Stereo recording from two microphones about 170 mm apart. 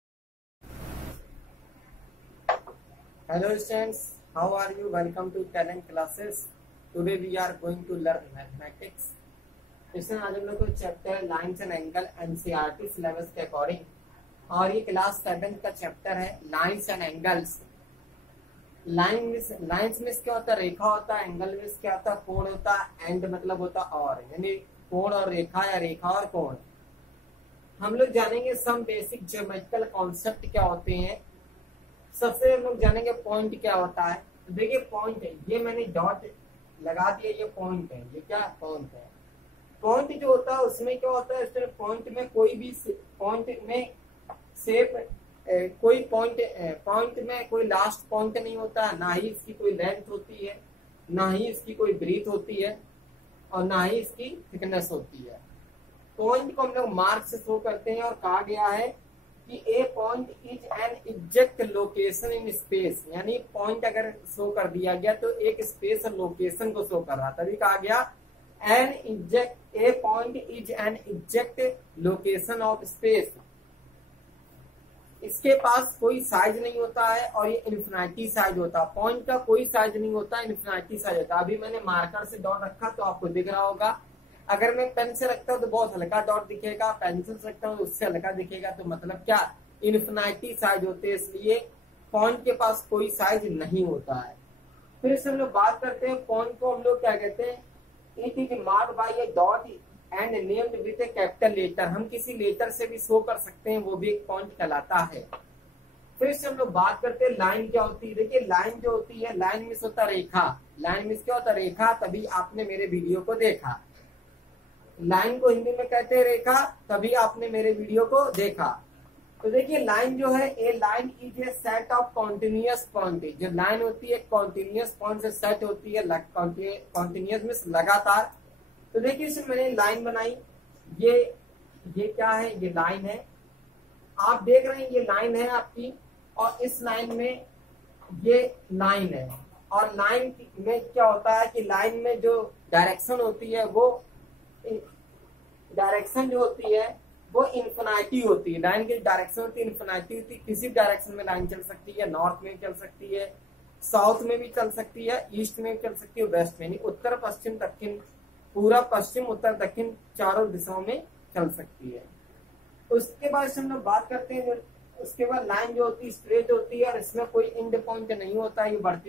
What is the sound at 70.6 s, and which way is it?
A woman's voice, centre (ahead or behind).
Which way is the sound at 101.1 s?
10° left (ahead or behind).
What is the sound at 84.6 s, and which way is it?
Speech, 15° left (ahead or behind).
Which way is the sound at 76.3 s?
15° left (ahead or behind).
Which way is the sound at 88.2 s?
15° left (ahead or behind).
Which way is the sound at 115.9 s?
15° left (ahead or behind).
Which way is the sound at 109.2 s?
10° left (ahead or behind).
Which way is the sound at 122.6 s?
15° left (ahead or behind).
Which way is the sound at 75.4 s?
Centre (ahead or behind).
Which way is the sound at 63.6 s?
15° left (ahead or behind).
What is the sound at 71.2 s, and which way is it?
A woman's voice, 15° left (ahead or behind).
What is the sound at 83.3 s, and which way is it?
A woman's voice, 20° left (ahead or behind).